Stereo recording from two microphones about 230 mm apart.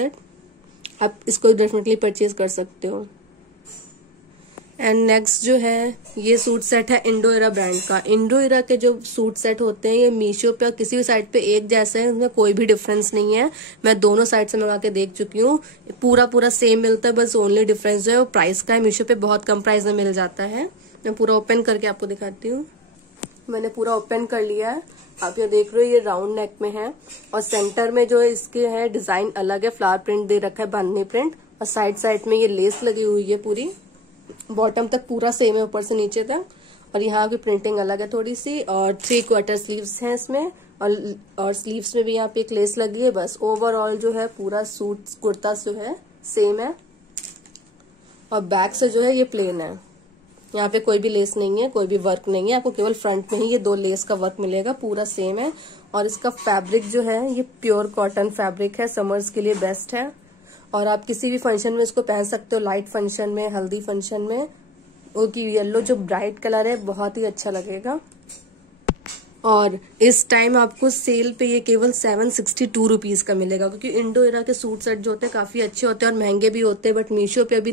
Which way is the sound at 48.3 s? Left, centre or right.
Centre.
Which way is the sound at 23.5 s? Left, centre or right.
Centre.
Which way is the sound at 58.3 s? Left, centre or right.
Centre.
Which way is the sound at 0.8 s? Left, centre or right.
Right.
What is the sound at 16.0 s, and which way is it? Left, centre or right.
Speech, right.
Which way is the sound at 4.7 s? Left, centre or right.
Right.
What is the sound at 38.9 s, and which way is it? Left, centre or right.
Speech, right.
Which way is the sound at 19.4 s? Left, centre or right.
Right.